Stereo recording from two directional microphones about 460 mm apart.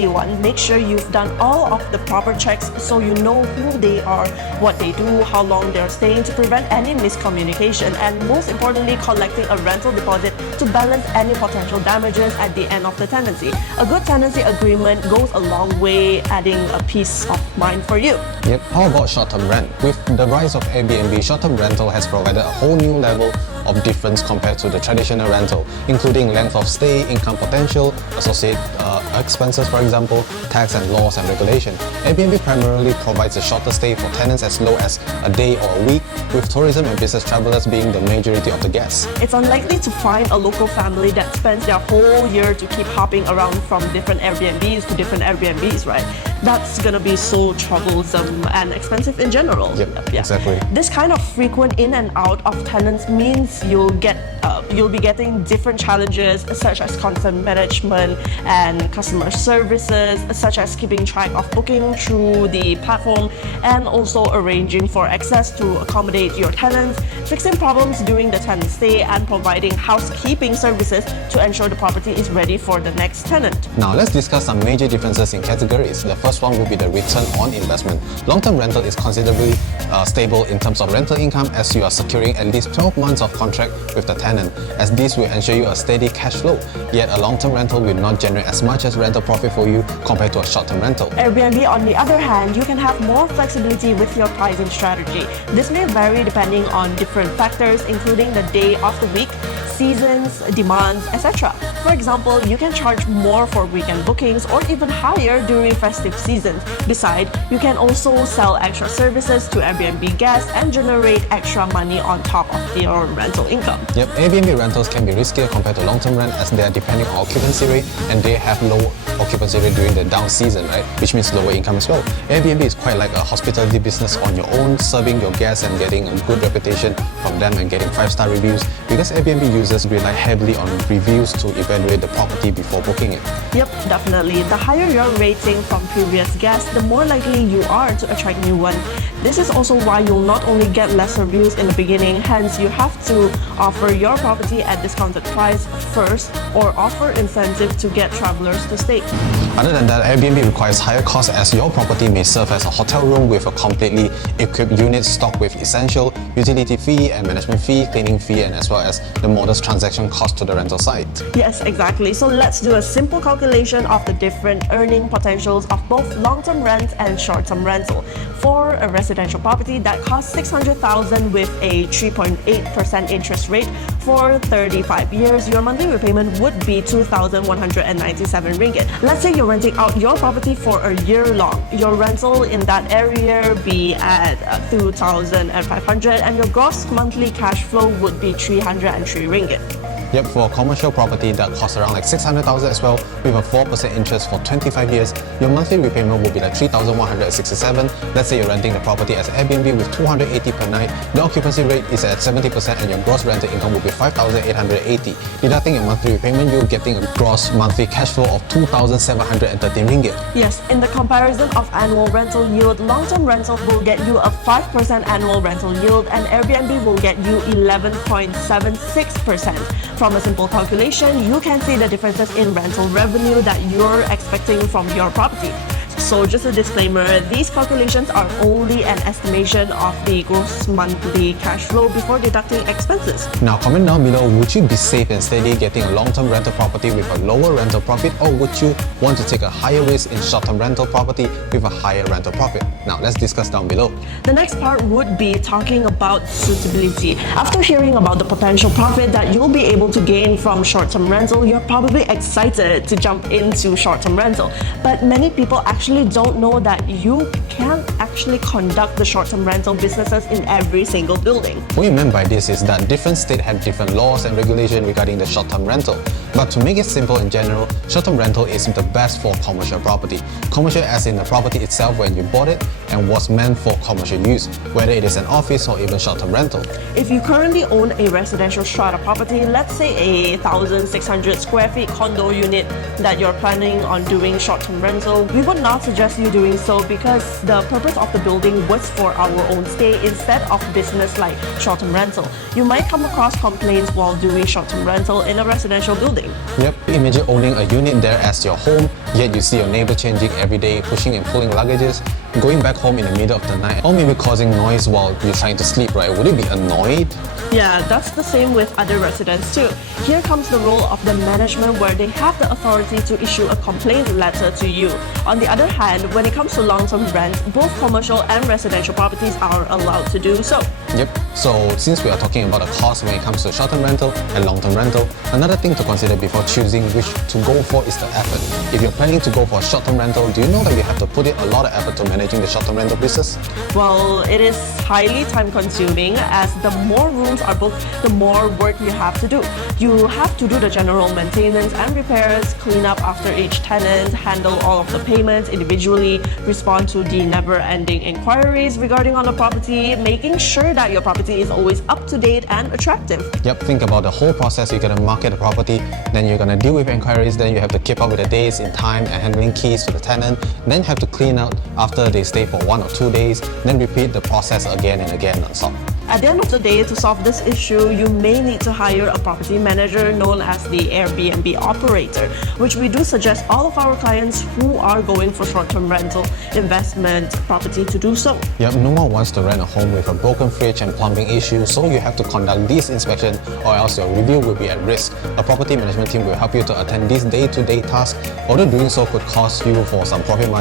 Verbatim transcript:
Make sure you've done all of the proper checks so you know who they are, what they do, how long they're staying, to prevent any miscommunication, and most importantly, collecting a rental deposit to balance any potential damages at the end of the tenancy. A good tenancy agreement goes a long way, adding a peace of mind for you. Yep. How about short-term rent? With the rise of Airbnb, short-term rental has provided a whole new level of difference compared to the traditional rental, including length of stay, income potential, associated uh, expenses, for example, tax and laws and regulation. Airbnb primarily provides a shorter stay for tenants as low as a day or a week, with tourism and business travelers being the majority of the guests. It's unlikely to find a local family that spends their whole year to keep hopping around from different Airbnbs to different Airbnbs, right? That's gonna be so troublesome and expensive in general. Yep, yeah. Exactly. This kind of frequent in and out of tenants means you'll get uh, you'll be getting different challenges such as constant management and customer services, such as keeping track of booking through the platform and also arranging for access to accommodate your tenants, fixing problems during the tenant stay, and providing housekeeping services to ensure the property is ready for the next tenant. Now let's discuss some major differences in categories. The first one would be the return on investment. Long-term rental is considerably uh, stable in terms of rental income, as you are securing at least twelve months of contract with the tenant, as this will ensure you a steady cash flow. Yet a long-term rental will not generate as much as rental profit for you compared to a short-term rental. Airbnb, on the other hand, you can have more flexibility with your pricing strategy. This may vary depending on different factors, including the day of the week, seasons, demands, et cetera. For example, you can charge more for weekend bookings or even higher during festive seasons. Besides, you can also sell extra services to Airbnb guests and generate extra money on top of your rental income. Yep, Airbnb rentals can be riskier compared to long-term rent, as they are depending on occupancy rate, and they have low occupancy rate during the down season, right? Which means lower income as well. Airbnb is quite like a hospitality business on your own, serving your guests and getting a good reputation from them and getting five-star reviews, because Airbnb users rely heavily on reviews to evaluate the property before booking it. Yep, definitely. The higher your rating from previous guests, the more likely you are to attract new ones. This is also why you'll not only get less reviews in the beginning, hence you have to offer your property at discounted price first or offer incentive to get travelers to stay. Other than that, Airbnb requires higher costs, as your property may serve as a hotel room with a completely equipped unit stocked with essential utility fee and management fee, cleaning fee, and as well as the modest transaction cost to the rental site. Yes, exactly. So let's do a simple calculation of the different earning potentials of both long-term rent and short-term rental. For a residential property that costs six hundred thousand with a three point eight percent interest rate for thirty-five years, your monthly repayment would be two thousand one hundred ninety-seven ringgit. Let's say you're renting out your property for a year long. Your rental in that area be at uh, two thousand five hundred, and your gross monthly cash flow would be three hundred three ringgit. Yep, for a commercial property that costs around like six hundred thousand as well, with a four percent interest for twenty-five years, your monthly repayment will be like three thousand one hundred sixty-seven. Let's say you're renting the property as Airbnb with two hundred eighty per night, the occupancy rate is at seventy percent, and your gross rental income will be five thousand eight hundred eighty. Deducting your monthly repayment, you're getting a gross monthly cash flow of two thousand seven hundred thirteen ringgit. Yes, in the comparison of annual rental yield, long-term rental will get you a five percent annual rental yield and Airbnb will get you eleven point seven six percent. From a simple calculation, you can see the differences in rental revenue that you're expecting from your property. So just a disclaimer, these calculations are only an estimation of the gross monthly cash flow before deducting expenses. Now comment down below, would you be safe and steady getting a long-term rental property with a lower rental profit, or would you want to take a higher risk in short-term rental property with a higher rental profit? Now let's discuss down below. The next part would be talking about suitability. After hearing about the potential profit that you'll be able to gain from short-term rental, you're probably excited to jump into short-term rental. But many people actually don't know that you can't actually conduct the short-term rental businesses in every single building. What we meant by this is that different states have different laws and regulations regarding the short-term rental. But to make it simple in general, short-term rental is the best for commercial property. Commercial as in the property itself when you bought it and was meant for commercial use, whether it is an office or even short-term rental. If you currently own a residential strata property, let's say a one thousand six hundred square feet condo unit that you're planning on doing short-term rental, we would not suggest you doing so because the purpose of the building was for our own stay instead of business like short-term rental. You might come across complaints while doing short-term rental in a residential building. Yep, imagine owning a unit there as your home, yet you see your neighbor changing every day, pushing and pulling luggages, going back home in the middle of the night, or maybe causing noise while you're trying to sleep, right? Would it be annoyed? Yeah, that's the same with other residents too. Here comes the role of the management where they have the authority to issue a complaint letter to you. On the other hand, when it comes to long-term rent, both commercial and residential properties are allowed to do so. Yep, so since we are talking about the cost when it comes to short-term rental and long-term rental, another thing to consider before choosing which to go for is the effort. If you're planning to go for a short-term rental, do you know that you have to put in a lot of effort to managing the short-term rental business? Well, it is highly time-consuming as the more rooms are booked, the more work you have to do. You have to do the general maintenance and repairs, clean up after each tenant, handle all of the payments individually, respond to the never-ending inquiries regarding on the property, making sure that your property is always up to date and attractive. Yep, think about the whole process. You're gonna market the property, then you're gonna deal with inquiries, then you have to keep up with the days in time and handling keys to the tenant, then have to clean out after they stay for one or two days, then repeat the process again and again non-stop. At the end of the day, to solve this issue, you may need to hire a property manager known as the Airbnb operator, which we do suggest all of our clients who are going for short-term rental investment property to do so. Yep, no one wants to rent a home with a broken fridge and plumbing issues, so you have to conduct these inspections or else your review will be at risk. A property management team will help you to attend these day-to-day tasks, although doing so could cost you for some profit margin.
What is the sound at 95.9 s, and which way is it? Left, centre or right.
Speech, left.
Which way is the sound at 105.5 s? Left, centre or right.
Left.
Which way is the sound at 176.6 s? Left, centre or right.
Left.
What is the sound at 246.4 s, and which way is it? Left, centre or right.
Speech, centre.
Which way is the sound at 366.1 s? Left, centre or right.
Left.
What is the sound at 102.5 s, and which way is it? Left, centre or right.
Speech, left.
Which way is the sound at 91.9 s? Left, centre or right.
Left.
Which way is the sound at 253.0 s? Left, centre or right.
Left.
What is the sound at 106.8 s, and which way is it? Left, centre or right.
Speech, left.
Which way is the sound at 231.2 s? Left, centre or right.
Left.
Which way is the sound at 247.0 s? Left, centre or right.
Left.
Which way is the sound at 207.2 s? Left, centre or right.
Right.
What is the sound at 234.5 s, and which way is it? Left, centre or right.
Speech, right.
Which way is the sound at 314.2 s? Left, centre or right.
Left.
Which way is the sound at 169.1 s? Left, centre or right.
Left.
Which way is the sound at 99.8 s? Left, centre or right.
Left.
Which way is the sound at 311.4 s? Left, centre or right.
Left.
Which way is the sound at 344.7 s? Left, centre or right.
Left.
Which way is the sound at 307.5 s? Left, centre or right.
Left.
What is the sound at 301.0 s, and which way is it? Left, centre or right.
Speech, right.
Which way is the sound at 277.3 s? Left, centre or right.
Left.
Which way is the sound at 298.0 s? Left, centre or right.
Right.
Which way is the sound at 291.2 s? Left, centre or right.
Left.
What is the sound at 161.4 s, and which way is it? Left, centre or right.
Speech, left.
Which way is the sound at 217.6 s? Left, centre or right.
Left.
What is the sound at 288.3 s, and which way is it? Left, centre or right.
Speech, left.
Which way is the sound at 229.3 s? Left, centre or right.
Left.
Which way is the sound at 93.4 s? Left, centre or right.
Left.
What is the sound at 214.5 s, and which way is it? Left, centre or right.
Speech, left.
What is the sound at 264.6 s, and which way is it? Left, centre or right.
Speech, right.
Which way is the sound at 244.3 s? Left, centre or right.
Left.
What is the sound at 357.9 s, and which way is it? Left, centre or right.
Speech, right.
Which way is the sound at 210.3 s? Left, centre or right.
Left.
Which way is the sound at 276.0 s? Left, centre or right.
Right.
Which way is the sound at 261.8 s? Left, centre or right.
Right.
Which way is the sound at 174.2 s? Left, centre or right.
Left.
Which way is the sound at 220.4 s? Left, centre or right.
Left.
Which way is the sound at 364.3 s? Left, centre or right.
Right.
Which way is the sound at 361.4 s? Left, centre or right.
Right.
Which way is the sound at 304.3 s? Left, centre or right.
Right.